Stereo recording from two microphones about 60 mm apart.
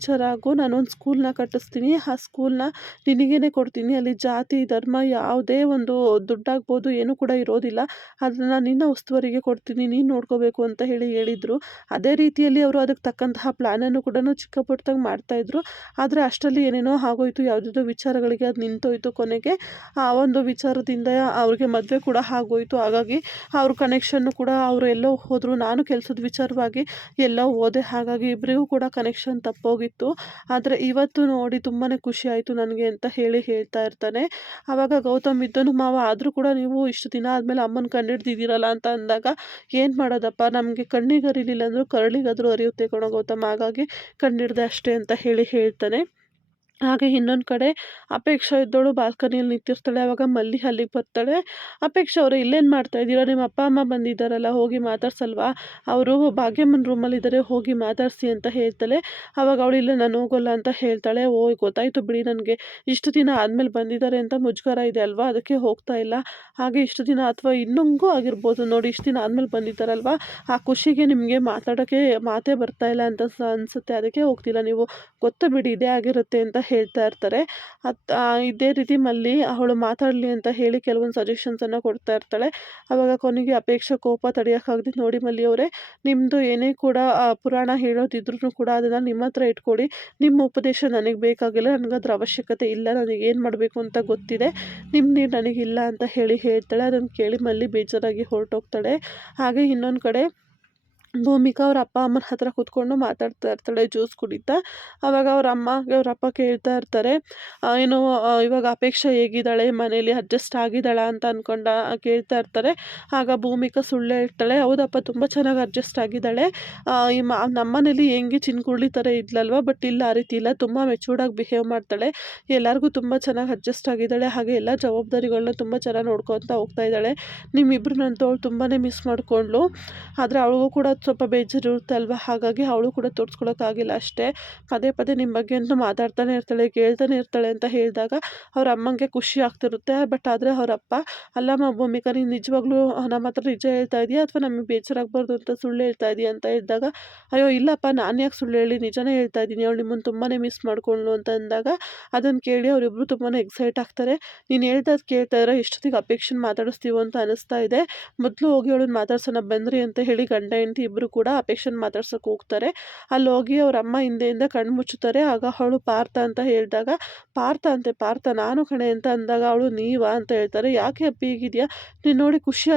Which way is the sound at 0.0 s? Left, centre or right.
Right.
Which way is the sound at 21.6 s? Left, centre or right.
Right.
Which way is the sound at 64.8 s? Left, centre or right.
Right.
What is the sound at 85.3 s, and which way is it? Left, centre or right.
Speech, right.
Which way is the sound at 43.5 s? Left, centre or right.
Right.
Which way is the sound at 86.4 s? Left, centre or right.
Right.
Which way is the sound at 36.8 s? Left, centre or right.
Right.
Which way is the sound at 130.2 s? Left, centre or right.
Right.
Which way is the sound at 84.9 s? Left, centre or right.
Right.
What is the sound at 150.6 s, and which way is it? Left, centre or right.
Speech, right.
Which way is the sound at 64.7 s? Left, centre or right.
Centre.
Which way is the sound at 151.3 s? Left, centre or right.
Right.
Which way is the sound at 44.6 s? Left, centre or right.
Right.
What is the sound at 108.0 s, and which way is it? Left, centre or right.
A woman's voice, right.